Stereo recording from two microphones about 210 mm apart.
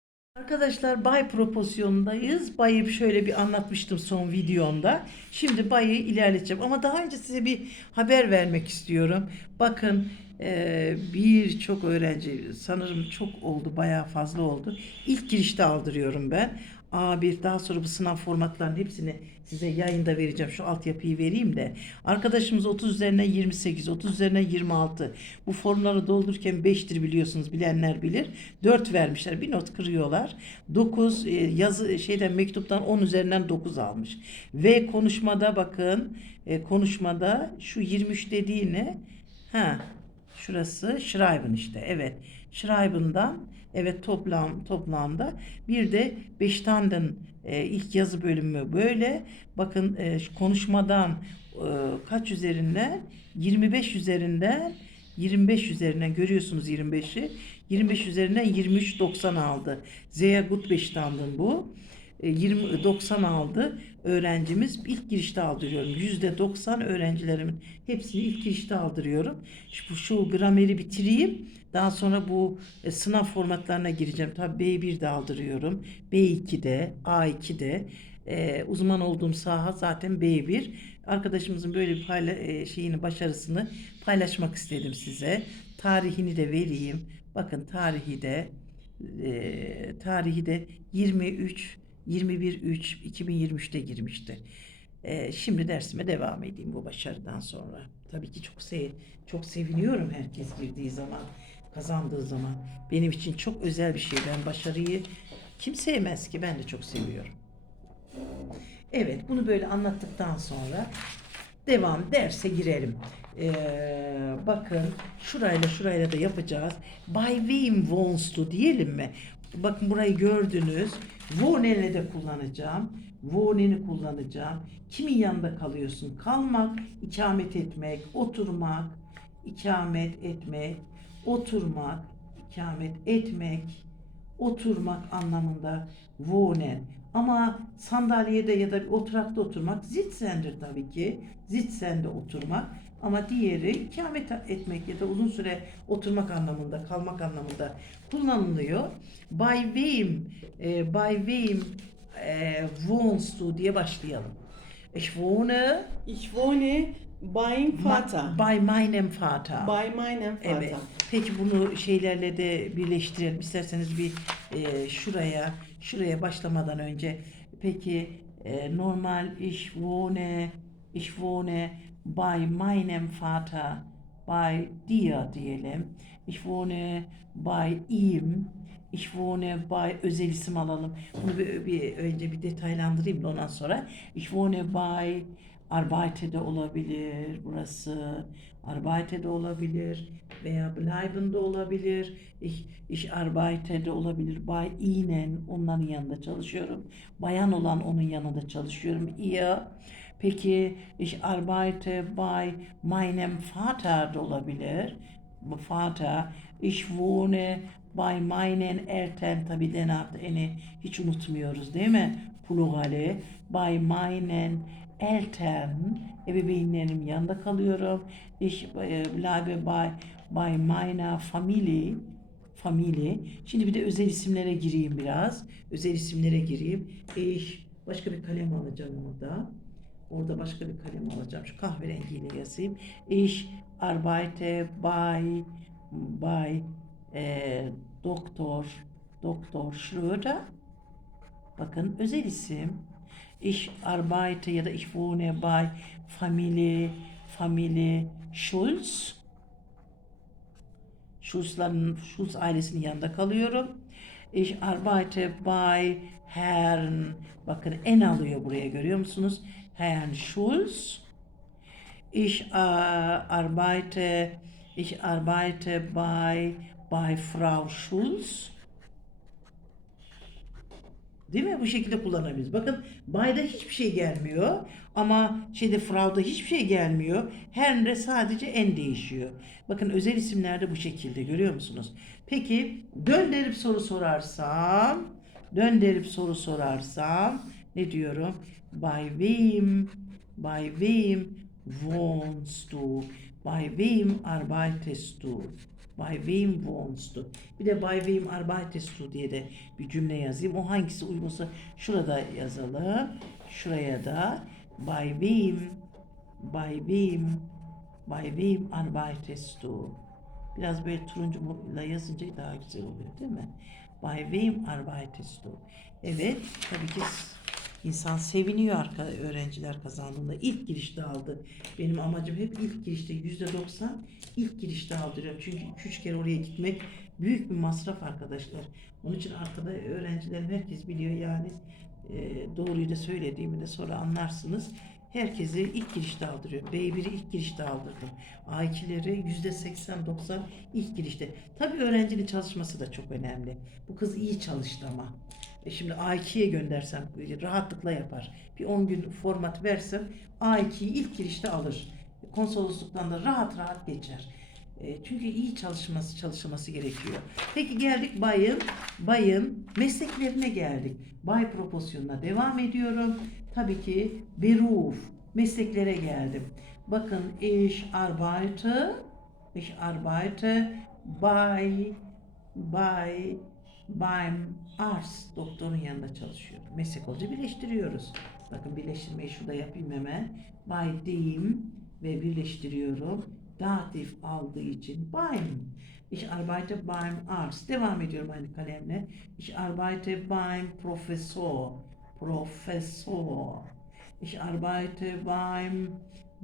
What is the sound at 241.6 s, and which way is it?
Speech, 35° left (ahead or behind).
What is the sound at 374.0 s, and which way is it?
Speech, 45° left (ahead or behind).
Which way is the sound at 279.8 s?
35° left (ahead or behind).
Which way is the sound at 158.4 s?
45° left (ahead or behind).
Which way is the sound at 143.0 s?
45° left (ahead or behind).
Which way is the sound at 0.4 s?
45° left (ahead or behind).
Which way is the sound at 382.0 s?
45° left (ahead or behind).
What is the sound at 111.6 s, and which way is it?
Speech, 50° left (ahead or behind).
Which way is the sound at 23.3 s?
35° left (ahead or behind).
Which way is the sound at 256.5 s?
40° left (ahead or behind).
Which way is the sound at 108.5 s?
45° left (ahead or behind).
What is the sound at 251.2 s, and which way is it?
Speech, 40° left (ahead or behind).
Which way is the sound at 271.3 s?
40° left (ahead or behind).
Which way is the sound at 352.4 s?
50° left (ahead or behind).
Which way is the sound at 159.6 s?
35° right (ahead or behind).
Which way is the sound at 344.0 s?
50° left (ahead or behind).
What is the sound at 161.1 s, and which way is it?
A man's voice, 40° left (ahead or behind).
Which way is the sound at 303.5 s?
35° left (ahead or behind).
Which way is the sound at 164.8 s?
45° left (ahead or behind).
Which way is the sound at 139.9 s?
45° left (ahead or behind).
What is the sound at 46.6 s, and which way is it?
Speech, 40° left (ahead or behind).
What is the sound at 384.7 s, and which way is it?
Speech, 45° left (ahead or behind).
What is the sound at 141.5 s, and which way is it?
Speech, 45° left (ahead or behind).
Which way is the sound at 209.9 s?
35° left (ahead or behind).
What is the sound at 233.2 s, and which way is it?
Speech, 40° left (ahead or behind).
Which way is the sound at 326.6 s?
45° left (ahead or behind).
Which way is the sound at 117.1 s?
40° left (ahead or behind).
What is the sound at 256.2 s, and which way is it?
Music, 35° left (ahead or behind).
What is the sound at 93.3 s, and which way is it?
Speech, 45° left (ahead or behind).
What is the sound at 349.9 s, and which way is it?
Speech, 45° left (ahead or behind).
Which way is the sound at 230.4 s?
45° left (ahead or behind).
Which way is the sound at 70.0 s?
40° left (ahead or behind).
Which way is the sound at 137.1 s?
45° left (ahead or behind).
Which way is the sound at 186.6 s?
35° left (ahead or behind).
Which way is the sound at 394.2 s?
45° left (ahead or behind).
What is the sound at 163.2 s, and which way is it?
Speech, 40° left (ahead or behind).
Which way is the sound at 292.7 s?
40° left (ahead or behind).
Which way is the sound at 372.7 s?
45° left (ahead or behind).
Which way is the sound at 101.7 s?
45° left (ahead or behind).